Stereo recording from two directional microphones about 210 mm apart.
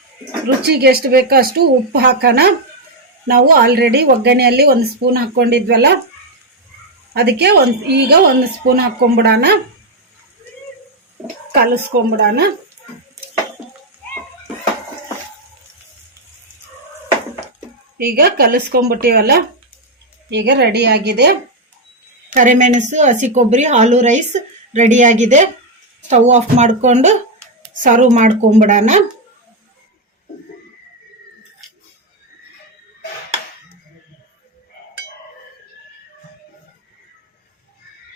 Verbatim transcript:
ರುಚಿಗೆ ಎಷ್ಟು ಬೇಕೋ ಅಷ್ಟು ಉಪ್ಪು ಹಾಕೋಣ. ನಾವು ಆಲ್ರೆಡಿ ಒಗ್ಗರಣೆಯಲ್ಲಿ ಒಂದು ಸ್ಪೂನ್ ಹಾಕ್ಕೊಂಡಿದ್ವಲ್ಲ, ಅದಕ್ಕೆ ಒಂದು ಈಗ ಒಂದು ಸ್ಪೂನ್ ಹಾಕ್ಕೊಂಬಿಡೋಣ, ಕಲಿಸ್ಕೊಂಬಿಡೋಣ. ಈಗ ಕಲಿಸ್ಕೊಂಬಿಟ್ಟಿವಲ್ಲ, ಈಗ ರೆಡಿಯಾಗಿದೆ. ಕರಿಮೆಣಸು, ಹಸಿ ಕೊಬ್ಬರಿ, ಆಲೂ ರೈಸ್ ರೆಡಿಯಾಗಿದೆ. ಸ್ಟವ್ ಆಫ್ ಮಾಡಿಕೊಂಡು ಸರ್ವ್ ಮಾಡ್ಕೊಂಬಿಡೋಣ.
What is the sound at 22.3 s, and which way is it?
A woman's voice, 35° right (ahead or behind).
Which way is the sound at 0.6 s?
50° right (ahead or behind).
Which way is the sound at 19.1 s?
50° right (ahead or behind).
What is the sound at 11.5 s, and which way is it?
A woman's voice, 50° right (ahead or behind).